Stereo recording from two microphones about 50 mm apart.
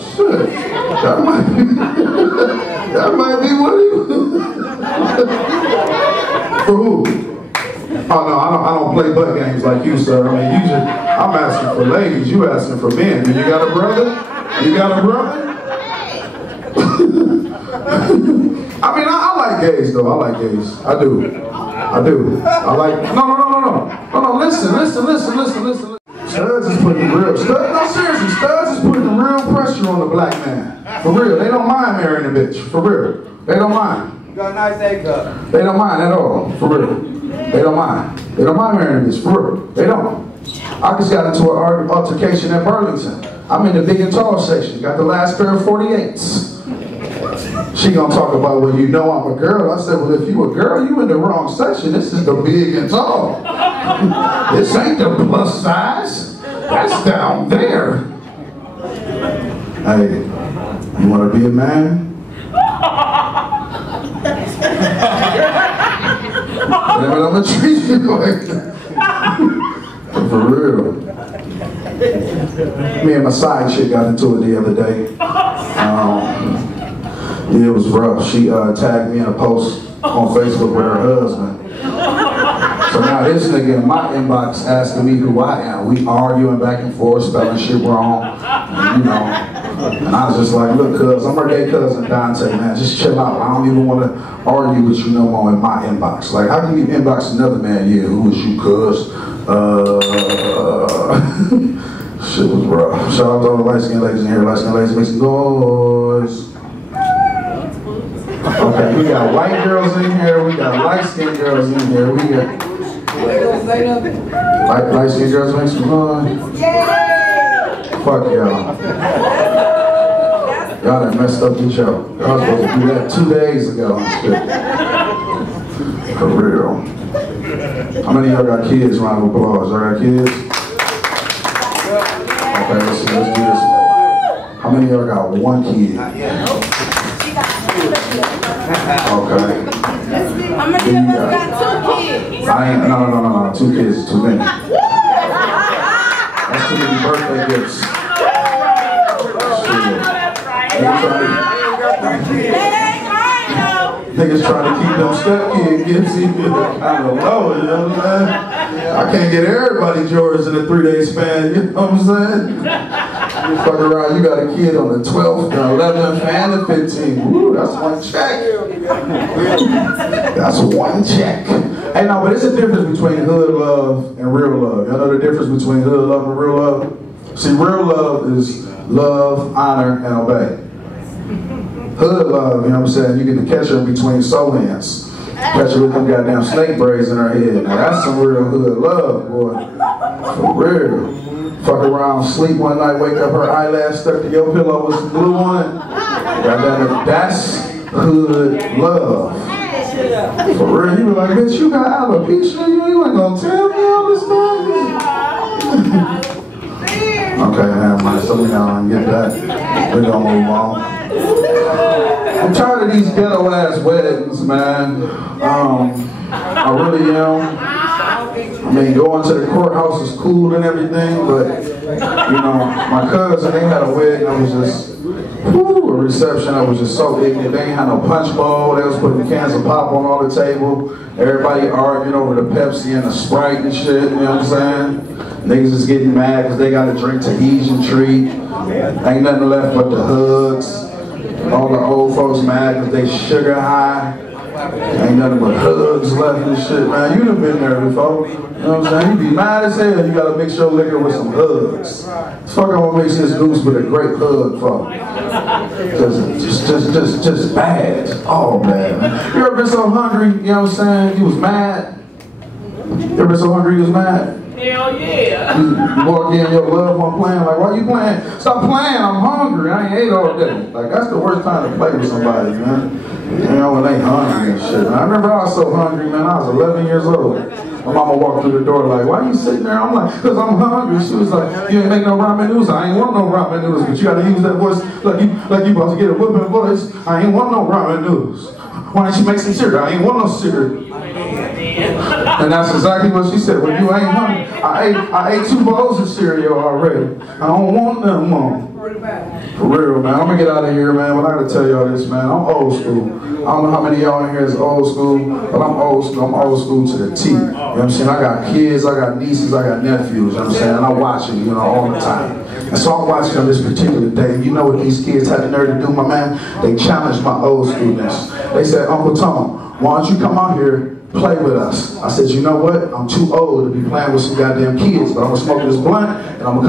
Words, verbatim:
That might be, that might be what he was. For who? Oh no, I don't, I don't play butt games like you, sir. I mean, you just, I'm asking for ladies, you asking for men. Do you got a brother? You got a brother? I mean, I, I like gays though, I like gays. I do. I do. I like, no, no, no, no, no. No, no, listen, listen, listen, listen, listen. Studs is putting real, Studs, no seriously, Studs is putting real pressure on the black man. For real, they don't mind marrying a bitch, for real. They don't mind. You got a nice A cup. They don't mind at all, for real. They don't mind. They don't mind marrying a bitch, for real. They don't. I just got into an altercation at Burlington. I'm in the big and tall section, got the last pair of forty-eights. She gonna talk about, well, you know I'm a girl. I said, well, if you a girl, you in the wrong section. This is the big and tall. This ain't the plus size. That's down there. Hey, you wanna be a man? Then I'm gonna treat you like that. For real. Me and my side chick got into it the other day. Um, Yeah, it was rough. She uh, tagged me in a post on Facebook with her husband. So now this nigga in my inbox asking me who I am. We arguing back and forth, spelling shit wrong, and, you know. And I was just like, look, cuz, I'm her gay cousin Dante, man. Just chill out. I don't even want to argue with you no more in my inbox. Like, how can you inbox another man? Yeah, who is you, cuz? Uh, shit was rough. Shout out to all the light-skinned ladies in here. Light-skinned ladies, make some noise. Okay, we got white girls in here, we got light-skinned girls in here, we got light, light-skinned girls make some noise. Fuck y'all. Y'all done messed up the show. Y'all was supposed to do that two days ago. For real. How many of y'all got kids? Round of applause. Y'all got kids? Okay, let's see, let's do this. How many of y'all got one kid? Okay. How many of us got two kids? I ain't, no, no, no, no, two kids is too many. That's too many birthday gifts. Niggas trying to keep them step-kid gifts even kind of low, you know what I'm saying? I can't get everybody Jordans in a three-day span, you know what I'm saying? You fuck around, you got a kid on the twelfth, the eleventh, and the fifteenth. Woo, that's one check. That's one check. Hey, no, but it's a difference between hood love and real love. Y'all know the difference between hood love and real love? See, real love is love, honor, and obey. Hood love, you know what I'm saying? You get to catch her between soul ends. Catch her with them goddamn snake braids in her head. Now that's some real hood love, boy. For real. Fuck around, sleep one night, wake up, her eyelash stuck to your pillow with some glue on it. Goddamn, that's hood love. For real. You be like, bitch, you got alopecia? You ain't gonna tell me all this stuff? Okay, never mind. So we don't get that. We're gonna move on. I'm tired of these ghetto ass weddings, man. Um, I really am. I mean, going to the courthouse is cool and everything, but you know, my cousin, they had a wedding. I was just, whew, a reception. I was just so ignorant. They ain't had no punch bowl. They was putting cans of pop on all the table. Everybody arguing over the Pepsi and the Sprite and shit. You know what I'm saying? Niggas is getting mad because they got to drink Tahitian treat. Ain't nothing left but the hugs. All the old folks mad because they sugar high. Ain't nothing but hugs left and shit, man. You done been there before. You know what I'm saying? You be mad as hell. You gotta mix your liquor with some hugs. Fuck, I'm gonna mix this goose with a great hug for. Just, just, just, just, just bad. All bad, man. You ever been so hungry? You know what I'm saying? You was mad. You ever been so hungry you was mad? Hell yeah. You, you walk in, your loved one playing, like, why you playing? Stop playing, I'm hungry, I ain't ate all day. Like, that's the worst time to play with somebody, man. You know, when they hungry and shit. And I remember I was so hungry, man, I was eleven years old. My mama walked through the door like, why you sitting there? I'm like, because I'm hungry. She was like, you ain't make no ramen noodles. I ain't want no ramen noodles, but you got to use that voice like you like you about to get a whooping voice. I ain't want no ramen noodles. Why don't you make some cereal? I ain't want no cereal. And that's exactly what she said. When you ain't hungry, I ate, I ate two bowls of cereal already. I don't want them more. For real, man. I'm gonna get out of here, man. But I gotta tell y'all this, man. I'm old school. I don't know how many of y'all in here is old school, but I'm old school. I'm old school to the T. You know what I'm saying? I got kids, I got nieces, I got nephews. You know what I'm saying? And I watch it, you know, all the time. And so I'm watching on this particular day. You know what these kids had the nerve to do, my man? They challenged my old schoolness. They said, Uncle Tom, why don't you come out here? Play with us. I said, you know what? I'm too old to be playing with some goddamn kids, but I'm gonna smoke this blunt and I'm gonna come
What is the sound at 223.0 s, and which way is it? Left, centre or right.
A man's voice, right.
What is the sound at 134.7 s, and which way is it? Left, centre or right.
A man's voice, right.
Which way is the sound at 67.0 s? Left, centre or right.
Right.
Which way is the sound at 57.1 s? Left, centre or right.
Right.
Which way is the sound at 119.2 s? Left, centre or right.
Left.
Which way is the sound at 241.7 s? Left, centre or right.
Right.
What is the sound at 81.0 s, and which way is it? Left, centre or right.
A man's voice, right.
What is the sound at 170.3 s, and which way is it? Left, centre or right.
A man's voice, right.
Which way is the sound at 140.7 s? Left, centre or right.
Left.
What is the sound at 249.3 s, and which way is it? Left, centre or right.
A man's voice, right.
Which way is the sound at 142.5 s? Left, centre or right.
Centre.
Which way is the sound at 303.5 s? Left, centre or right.
Right.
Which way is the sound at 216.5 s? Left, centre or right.
Left.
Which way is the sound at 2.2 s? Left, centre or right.
Right.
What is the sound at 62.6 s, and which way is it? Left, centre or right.
Snicker, left.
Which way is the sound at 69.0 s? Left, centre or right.
Left.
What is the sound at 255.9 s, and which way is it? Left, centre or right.
A man's voice, right.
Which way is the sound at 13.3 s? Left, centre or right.
Right.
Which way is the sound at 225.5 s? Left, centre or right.
Right.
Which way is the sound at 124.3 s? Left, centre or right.
Left.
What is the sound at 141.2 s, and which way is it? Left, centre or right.
Chatter, left.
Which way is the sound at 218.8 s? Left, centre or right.
Right.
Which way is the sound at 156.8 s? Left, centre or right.
Right.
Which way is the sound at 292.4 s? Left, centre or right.
Centre.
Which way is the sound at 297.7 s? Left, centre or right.
Right.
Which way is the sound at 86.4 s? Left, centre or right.
Right.